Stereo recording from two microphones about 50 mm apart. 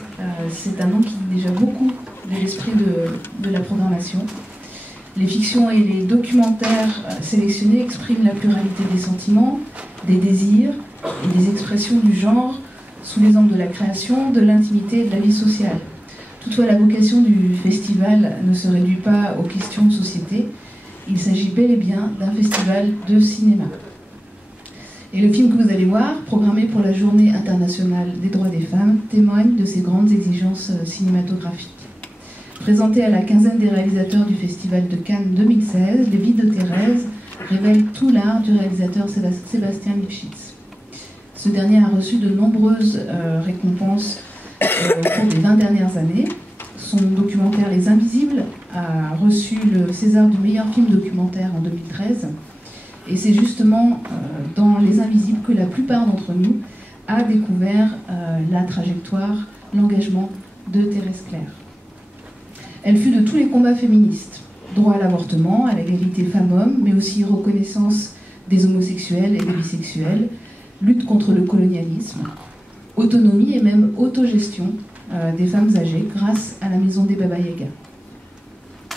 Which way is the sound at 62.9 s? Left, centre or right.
Right.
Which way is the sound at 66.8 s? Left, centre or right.
Right.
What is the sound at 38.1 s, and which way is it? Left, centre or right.
Speech, right.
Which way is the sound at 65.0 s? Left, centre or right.
Right.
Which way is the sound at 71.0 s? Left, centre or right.
Right.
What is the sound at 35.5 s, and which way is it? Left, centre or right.
Speech, right.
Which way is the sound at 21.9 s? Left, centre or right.
Right.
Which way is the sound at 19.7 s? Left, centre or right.
Right.